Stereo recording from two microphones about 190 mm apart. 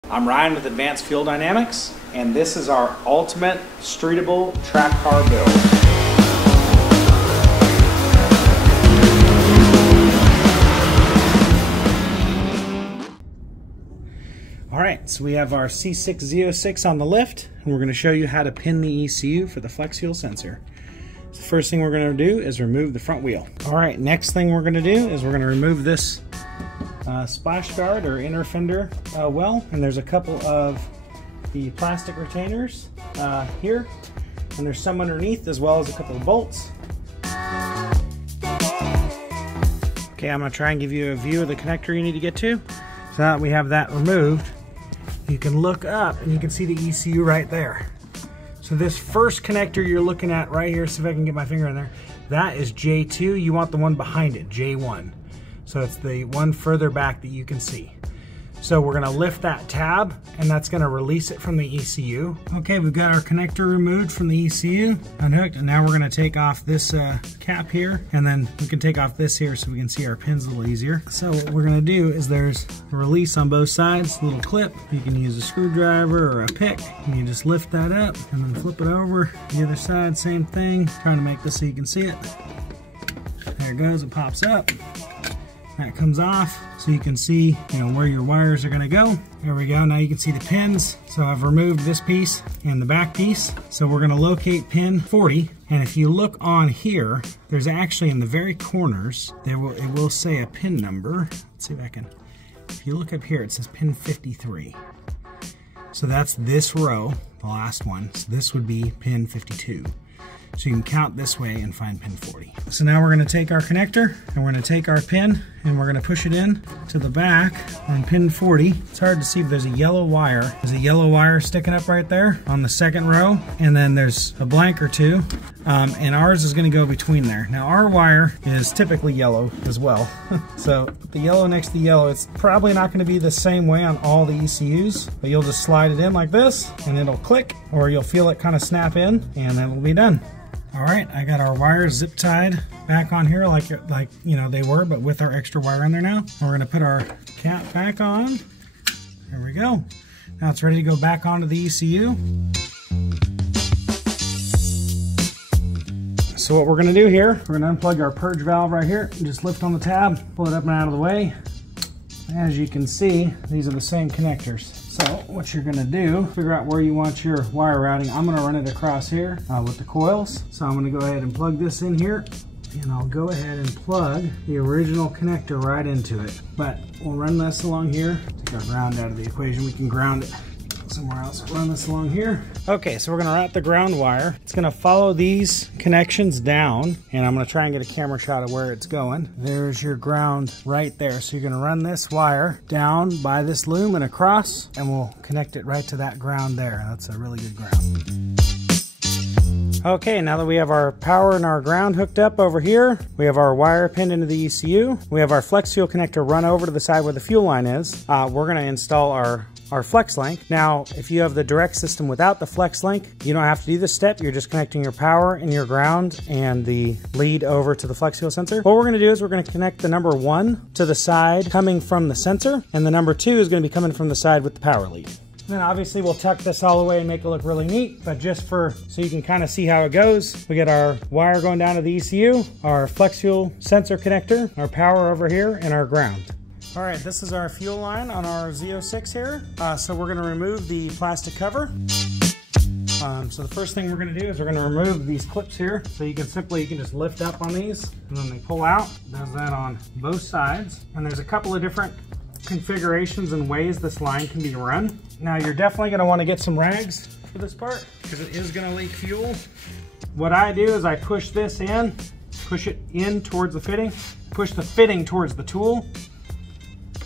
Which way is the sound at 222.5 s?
25° left (ahead or behind).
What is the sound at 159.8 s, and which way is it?
Speech, 15° right (ahead or behind).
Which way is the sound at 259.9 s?
Centre (ahead or behind).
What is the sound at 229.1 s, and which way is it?
Speech, 40° left (ahead or behind).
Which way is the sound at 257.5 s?
Centre (ahead or behind).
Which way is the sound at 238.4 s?
20° left (ahead or behind).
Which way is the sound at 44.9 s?
Centre (ahead or behind).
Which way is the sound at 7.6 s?
Centre (ahead or behind).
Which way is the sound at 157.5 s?
15° right (ahead or behind).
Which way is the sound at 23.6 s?
35° right (ahead or behind).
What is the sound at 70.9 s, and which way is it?
Speech, 60° right (ahead or behind).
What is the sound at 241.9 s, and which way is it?
Music, centre (ahead or behind).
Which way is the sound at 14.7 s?
55° right (ahead or behind).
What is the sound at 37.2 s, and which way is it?
Music, centre (ahead or behind).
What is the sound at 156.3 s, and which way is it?
Speech, 55° right (ahead or behind).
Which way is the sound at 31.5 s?
35° right (ahead or behind).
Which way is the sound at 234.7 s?
55° left (ahead or behind).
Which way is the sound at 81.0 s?
50° right (ahead or behind).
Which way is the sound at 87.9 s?
50° right (ahead or behind).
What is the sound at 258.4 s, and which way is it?
Speech, 60° left (ahead or behind).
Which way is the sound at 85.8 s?
50° right (ahead or behind).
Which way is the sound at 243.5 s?
45° left (ahead or behind).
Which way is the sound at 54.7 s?
Centre (ahead or behind).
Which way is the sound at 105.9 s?
50° right (ahead or behind).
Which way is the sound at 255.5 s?
15° left (ahead or behind).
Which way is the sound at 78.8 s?
55° right (ahead or behind).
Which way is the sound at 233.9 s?
50° left (ahead or behind).